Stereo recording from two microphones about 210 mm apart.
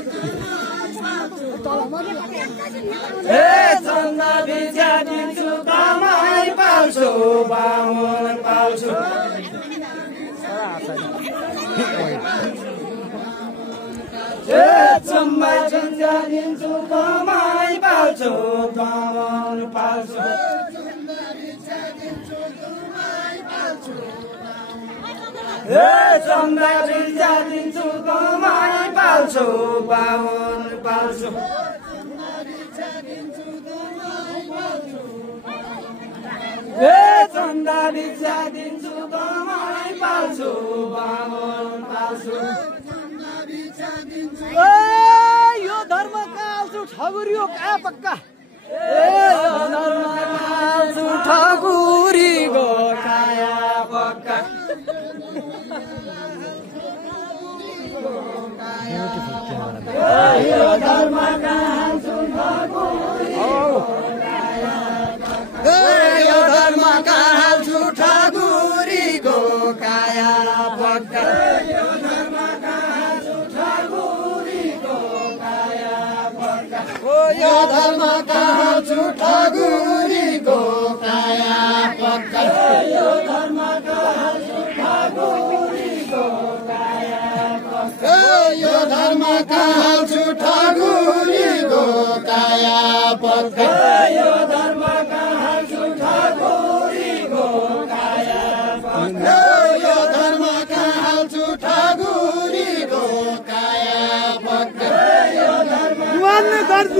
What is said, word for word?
चन्दा बिजा दिन्छु कमाई पाल्छु बामुन पाल्छु चम्बा चन्दा दिन्छु कमाई पाल्छु बामुन पाल्छु चन्दा बिजा दिन्छु कमाई पाल्छु बामुन पाल्छु चन्दा बिजा दिन्छु कमाई पाल्छु बामुन पाल्छु यो धर्म काल्छु ठगुरियो कहाँ पक्का धर्म काल्छु ठगुरीको काया पक्का यो धर्म काल्छु यो धर्म काल्छु ठगुरीको काया पक्का यो धर्म काल्छु ठगुरीको काया पक्का यो धर्म काल्छु ठगुरीको काया पक्का यो धर्म काल्छु ठगुरीको काया पक्का यो धर्म काल्छु ठगुरीको काया पक्का यो धर्म काल्छु ठगुरीको काया पक्का यो धर्म काल्छु ठगुरीको काया पक्का यो धर्म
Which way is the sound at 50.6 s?
10° left (ahead or behind).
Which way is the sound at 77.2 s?
30° left (ahead or behind).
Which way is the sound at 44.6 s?
5° right (ahead or behind).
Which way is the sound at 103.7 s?
60° left (ahead or behind).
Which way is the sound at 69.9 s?
55° left (ahead or behind).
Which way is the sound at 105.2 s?
55° right (ahead or behind).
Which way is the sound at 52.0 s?
50° left (ahead or behind).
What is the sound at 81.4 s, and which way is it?
Chant, 50° left (ahead or behind).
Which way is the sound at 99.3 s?
60° left (ahead or behind).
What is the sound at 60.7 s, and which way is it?
Chant, 40° left (ahead or behind).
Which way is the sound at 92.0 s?
55° left (ahead or behind).